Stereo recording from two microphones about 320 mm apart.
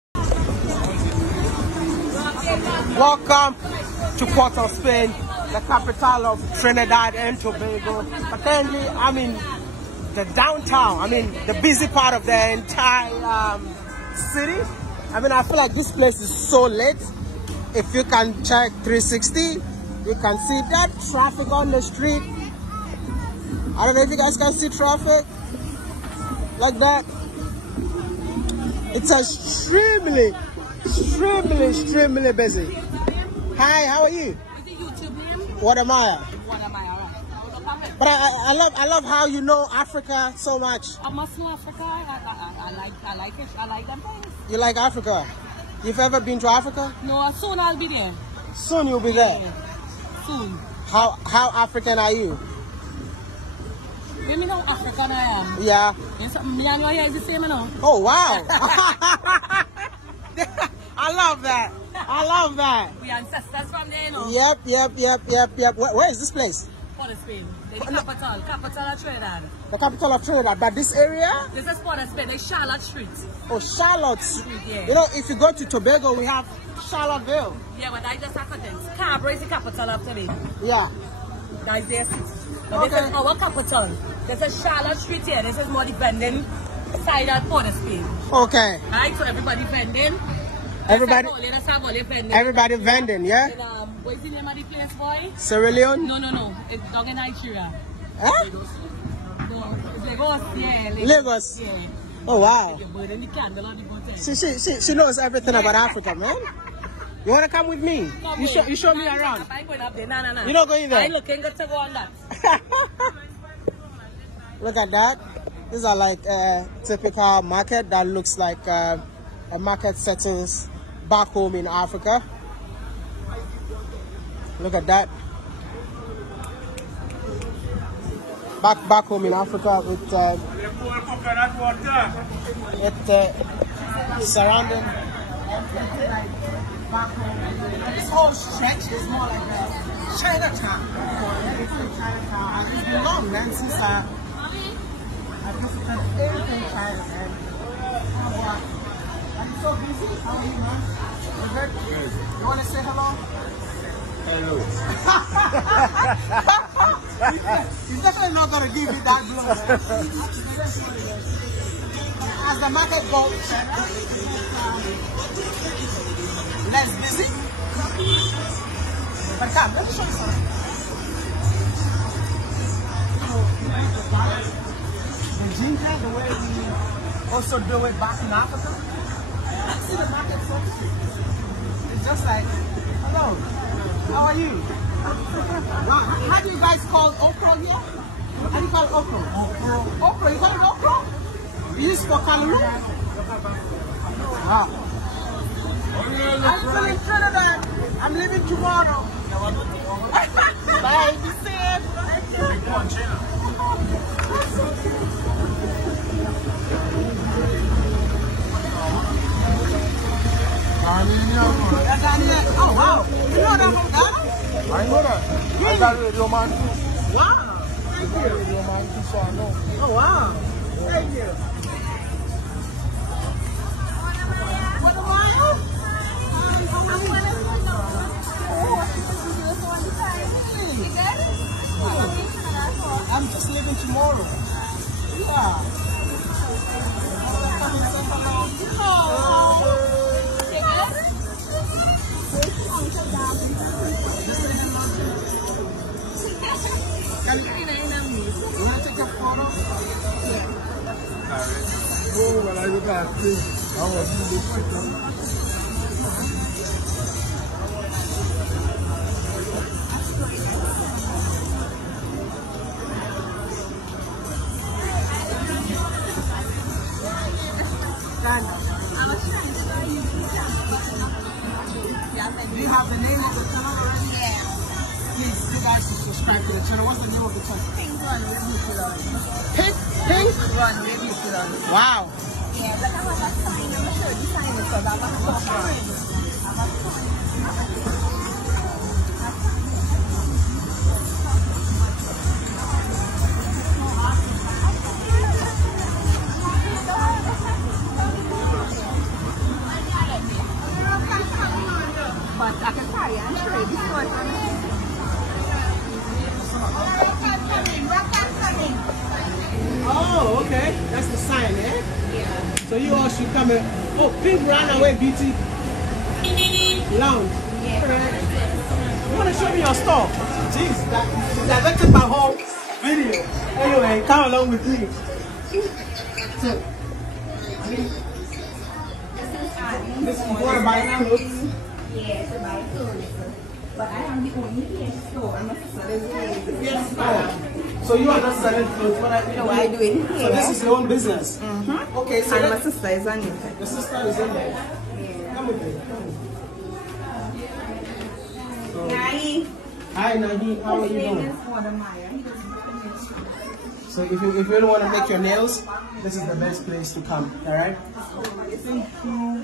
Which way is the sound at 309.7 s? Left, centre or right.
Centre.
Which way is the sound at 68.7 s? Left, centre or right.
Centre.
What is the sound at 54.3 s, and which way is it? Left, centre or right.
A man's voice, centre.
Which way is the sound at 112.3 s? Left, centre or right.
Centre.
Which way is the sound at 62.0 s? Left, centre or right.
Centre.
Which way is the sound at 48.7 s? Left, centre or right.
Centre.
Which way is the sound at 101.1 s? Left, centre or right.
Centre.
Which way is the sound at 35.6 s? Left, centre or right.
Left.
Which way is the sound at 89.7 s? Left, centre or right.
Left.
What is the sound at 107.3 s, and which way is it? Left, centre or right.
Speech, left.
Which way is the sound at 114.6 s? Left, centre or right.
Centre.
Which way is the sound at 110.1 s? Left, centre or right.
Centre.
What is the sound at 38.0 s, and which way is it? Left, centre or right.
A man's voice, left.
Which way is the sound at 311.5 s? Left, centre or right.
Centre.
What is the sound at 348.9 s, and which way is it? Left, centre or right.
Speech, centre.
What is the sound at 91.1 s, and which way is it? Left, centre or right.
A man's voice, left.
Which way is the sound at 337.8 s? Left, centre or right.
Centre.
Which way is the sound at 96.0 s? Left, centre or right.
Centre.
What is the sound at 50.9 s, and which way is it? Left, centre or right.
Speech, centre.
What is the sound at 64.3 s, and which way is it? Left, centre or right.
Speech, centre.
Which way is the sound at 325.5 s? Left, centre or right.
Centre.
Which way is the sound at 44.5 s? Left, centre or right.
Centre.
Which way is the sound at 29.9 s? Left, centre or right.
Left.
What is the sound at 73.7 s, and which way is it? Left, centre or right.
A man's voice, centre.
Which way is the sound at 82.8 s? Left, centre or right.
Centre.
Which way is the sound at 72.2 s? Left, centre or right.
Centre.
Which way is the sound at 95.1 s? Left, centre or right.
Centre.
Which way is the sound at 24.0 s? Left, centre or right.
Centre.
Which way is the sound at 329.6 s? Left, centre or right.
Centre.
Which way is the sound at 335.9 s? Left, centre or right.
Centre.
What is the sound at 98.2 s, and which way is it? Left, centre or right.
A man's voice, centre.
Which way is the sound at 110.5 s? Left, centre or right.
Left.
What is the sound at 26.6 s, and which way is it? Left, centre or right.
A man's voice, centre.